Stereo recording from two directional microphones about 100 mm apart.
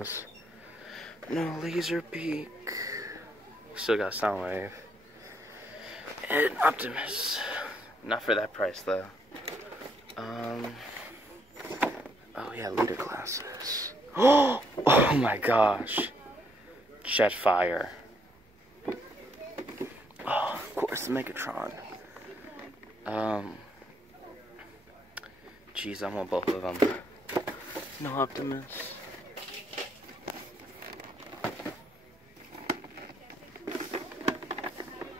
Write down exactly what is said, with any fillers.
No laser peak. Still got Soundwave. And Optimus. Not for that price though. Um. Oh yeah, leader classes. Oh, oh my gosh. Jetfire. Oh, of course, Megatron. Um. Jeez, I want both of them. No Optimus.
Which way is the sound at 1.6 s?
Centre (ahead or behind).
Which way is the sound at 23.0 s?
10° right (ahead or behind).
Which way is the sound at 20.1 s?
15° right (ahead or behind).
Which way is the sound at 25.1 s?
10° right (ahead or behind).